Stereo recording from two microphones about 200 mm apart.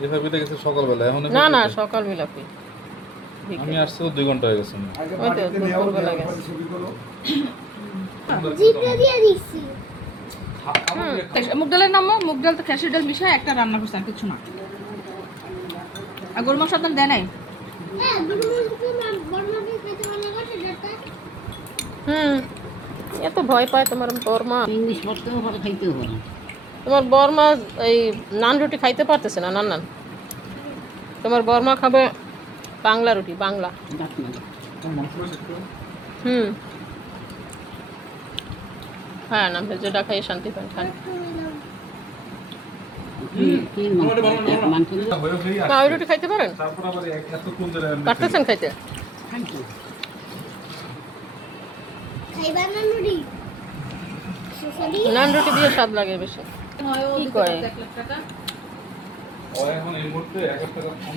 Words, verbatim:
এভাবে গেছে সকালবেলা এখন না না সকালবেলা কই আমি আসছি তো দুই ঘন্টা হয়ে গেছে ওই তো দুপুরবেলা গেছে জিপে দিয়ে দিছি মুগ ডালের নামও মুগ ডাল তো খেসারি ডাল মিশায় একটা রান্না করছে আর কিছু না আর গরম মশলা দেয় নাই হ্যাঁ গরম মশলা খেতে ভালো লাগে সেটা হুম এত ভয় পায় তোমার বর্মা ইংলিশ পড়তেও ভালো খাইতে হবে তোমার বর্মা এই নান রুটি খাইতে পারতেছে না নান নান তোমার বর্মা খাবে বাংলা রুটি বাংলা হুম হ্যাঁ না ভেজেটা খাইয়ে শান্তি পান খান ওই রুটি খাইতে পারেন পারতেছেন খাইতে নান রুটি দিয়ে স্বাদ লাগে বেশি কি করে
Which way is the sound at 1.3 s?
5° right (ahead or behind).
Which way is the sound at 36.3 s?
5° left (ahead or behind).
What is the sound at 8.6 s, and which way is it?
A child's voice, 15° right (ahead or behind).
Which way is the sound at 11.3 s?
25° left (ahead or behind).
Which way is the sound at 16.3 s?
15° left (ahead or behind).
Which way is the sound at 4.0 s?
55° left (ahead or behind).